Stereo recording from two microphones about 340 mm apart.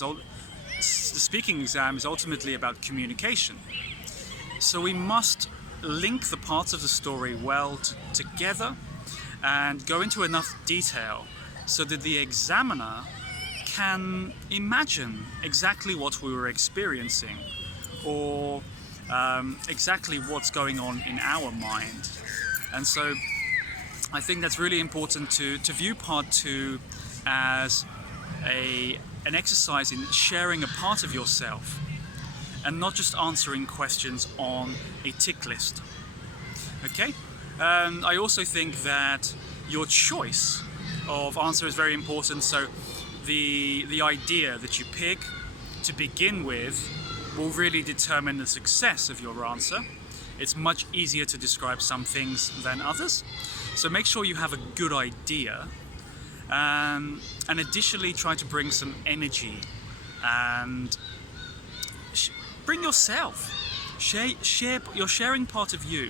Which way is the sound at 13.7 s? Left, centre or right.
Centre.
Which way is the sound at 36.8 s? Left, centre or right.
Centre.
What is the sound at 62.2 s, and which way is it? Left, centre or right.
Speech, centre.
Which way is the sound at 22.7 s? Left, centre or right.
Centre.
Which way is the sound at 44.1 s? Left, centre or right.
Centre.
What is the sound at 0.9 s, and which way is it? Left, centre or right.
Speech, centre.